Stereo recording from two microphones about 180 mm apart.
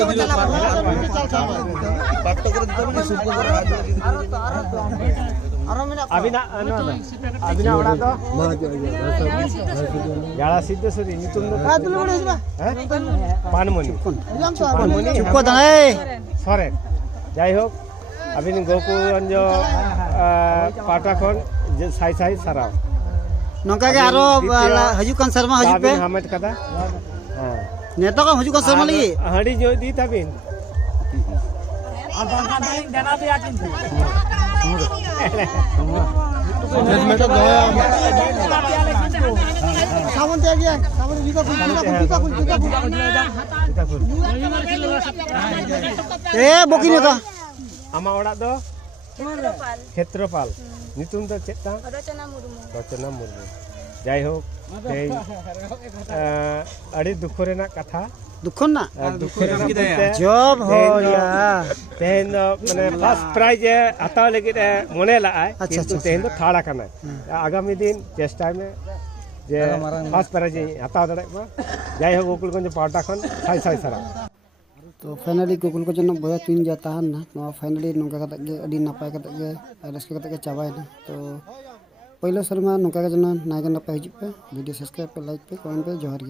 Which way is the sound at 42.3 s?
50° right (ahead or behind).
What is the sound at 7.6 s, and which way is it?
Speech, 20° left (ahead or behind).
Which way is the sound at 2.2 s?
50° right (ahead or behind).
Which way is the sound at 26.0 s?
45° left (ahead or behind).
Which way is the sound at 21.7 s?
60° left (ahead or behind).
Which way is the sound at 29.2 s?
60° left (ahead or behind).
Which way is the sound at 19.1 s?
50° left (ahead or behind).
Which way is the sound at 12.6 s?
45° left (ahead or behind).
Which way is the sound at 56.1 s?
55° left (ahead or behind).